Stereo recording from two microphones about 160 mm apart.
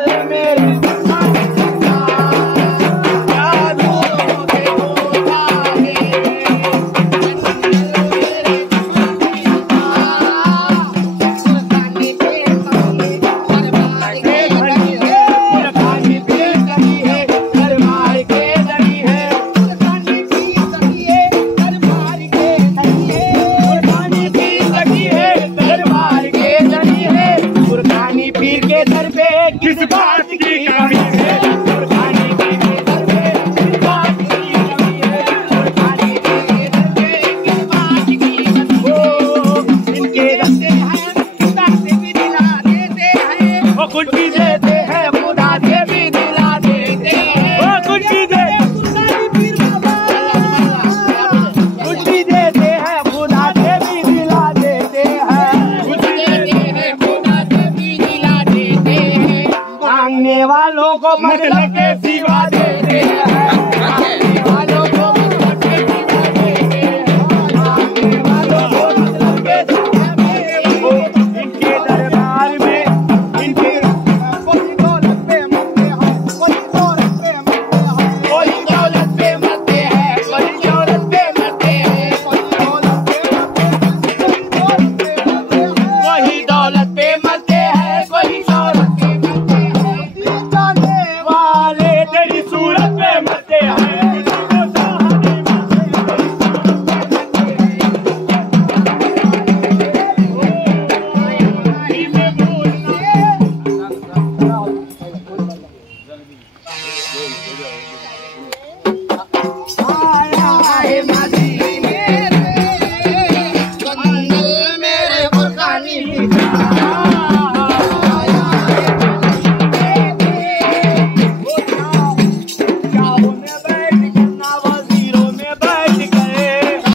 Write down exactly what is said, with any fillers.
किस बात की कमी है कुर्बानी के दर पे किस बात की कमी है कुर्बानी के दर पे किस बात की कमी हो इनके रस्ते हैं खुदा से भी दिला देते हैं वो कुछ भी देते हैं खुदा से भी दिला देते हैं वो कुछ भी देते कुछ भी देते हैं खुदा से भी दिला देते हैं कुछ देते हैं खुदा से भी दिला देते हैं मांगने वालों को मतलब के सिवा देते हैं मांगने वालों को मतलब के सिवा देते हैं मांगने वालों को मतलब के सिवा देते हैं इनके दरबार में इनके कोई दौलत पे मरते हैं कोई दौलत पे मरते हैं कोई दौलत पे मरते हैं कोई दौलत पे मरते हैं कोई दौलत पे मरते हैं कोई दौलत पे मरते हैं कोई दौलत तेरी सूरत पे मरते हैं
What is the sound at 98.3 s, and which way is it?
Music, 40° right (ahead or behind).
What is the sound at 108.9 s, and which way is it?
Music, 35° left (ahead or behind).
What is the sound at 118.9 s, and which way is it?
Music, 25° left (ahead or behind).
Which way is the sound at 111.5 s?
75° left (ahead or behind).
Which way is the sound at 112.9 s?
75° left (ahead or behind).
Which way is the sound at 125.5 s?
15° left (ahead or behind).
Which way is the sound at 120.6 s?
65° left (ahead or behind).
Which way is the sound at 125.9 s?
Centre (ahead or behind).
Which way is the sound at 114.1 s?
50° left (ahead or behind).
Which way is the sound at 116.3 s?
5° left (ahead or behind).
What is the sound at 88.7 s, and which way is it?
Music, 20° right (ahead or behind).